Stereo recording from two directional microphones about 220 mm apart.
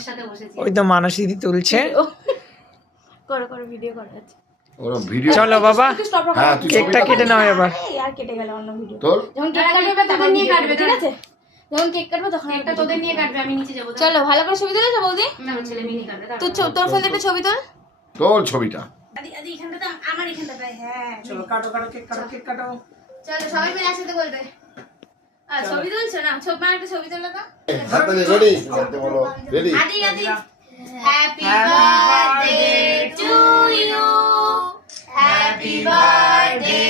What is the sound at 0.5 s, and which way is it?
Speech, centre (ahead or behind).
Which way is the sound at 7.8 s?
15° left (ahead or behind).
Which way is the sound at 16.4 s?
15° left (ahead or behind).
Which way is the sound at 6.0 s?
15° left (ahead or behind).